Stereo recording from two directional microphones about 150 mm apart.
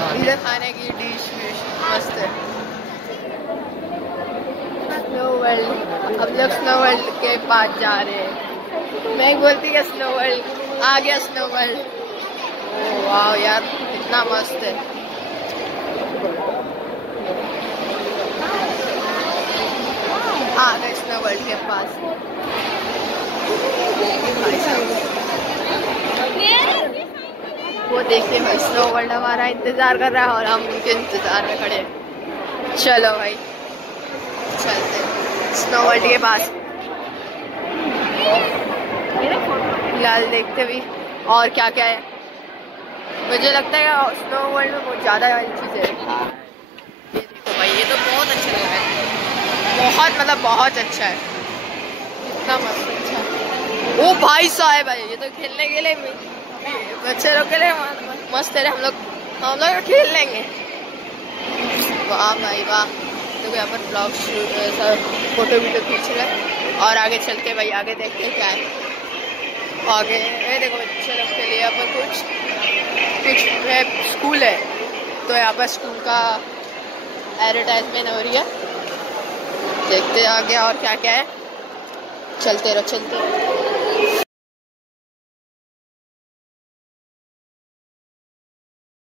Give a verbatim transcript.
इधर खाने की डिश मस्त है। स्नो वर्ल्ड, हम लोग स्नो वर्ल्ड के पास जा रहे हैं। मैं बोलती है स्नो वर्ल्ड, आ गया स्नो वर्ल्ड। वाह यार इतना मस्त है। आ गए स्नो वर्ल्ड के पास। वो देखिए भाई स्नो वर्ल्ड हमारा इंतजार कर रहा है और हम उनके इंतजार में खड़े हैं। चलो भाई चलते स्नो वर्ल्ड के पास। फिलहाल देखते भी और क्या क्या है। मुझे लगता है स्नो वर्ल्ड में बहुत ज़्यादा चीज़ें है। ये देखो भाई ये तो बहुत अच्छा लग रहा है, बहुत मतलब बहुत अच्छा है, इतना मस्त अच्छा है। ओ भाई साहब भाई ये तो खेलने के लिए बच्चे लोग के लिए मस्त है। हम लोग हम लोग खेल लेंगे। वाह भाई वाह। तो यहाँ पर ब्लॉग फोटो वीडियो खींच रहे हैं और आगे चलते भाई आगे देखते क्या है आगे। ये देखो बच्चे लोग के लिए यहाँ पर कुछ कुछ स्कूल है, तो यहाँ पर स्कूल का एडवर्टाइजमेंट हो रही है। देखते आगे और क्या क्या है। चलते रहो चलते रहो।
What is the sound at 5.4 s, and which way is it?
Speech, 25° left (ahead or behind).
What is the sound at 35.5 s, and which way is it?
Speech, centre (ahead or behind).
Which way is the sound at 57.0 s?
20° left (ahead or behind).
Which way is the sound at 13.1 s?
15° left (ahead or behind).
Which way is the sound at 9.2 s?
30° left (ahead or behind).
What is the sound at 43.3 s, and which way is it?
Speech, 30° left (ahead or behind).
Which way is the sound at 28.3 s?
15° right (ahead or behind).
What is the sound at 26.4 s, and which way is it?
Children playing, 55° left (ahead or behind).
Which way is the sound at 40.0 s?
15° left (ahead or behind).